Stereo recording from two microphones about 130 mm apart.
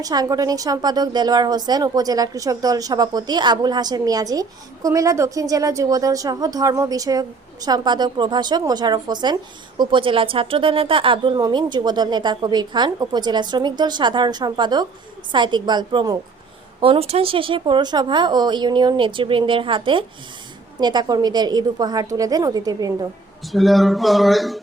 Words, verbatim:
সাংগঠনিক সম্পাদক দেলোয়ার হোসেন, উপজেলা কৃষক দল সভাপতি আবুল হাশেম মিয়াজি, কুমিল্লা দক্ষিণ জেলা যুবদল সহ ধর্ম বিষয়ক সম্পাদক প্রভাষক মোশাররফ হোসেন, উপজেলা ছাত্রদল নেতা আব্দুল মমিন, যুবদল নেতা কবির খান, উপজেলা শ্রমিক দল সাধারণ সম্পাদক সাইদ ইকবাল প্রমুখ। অনুষ্ঠান শেষে পৌরসভা ও ইউনিয়ন নেতৃবৃন্দের হাতে নেতাকর্মীদের ঈদ উপহার তুলে দেন অতিথিবৃন্দ।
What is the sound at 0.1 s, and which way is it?
A woman's voice, 30° right (ahead or behind).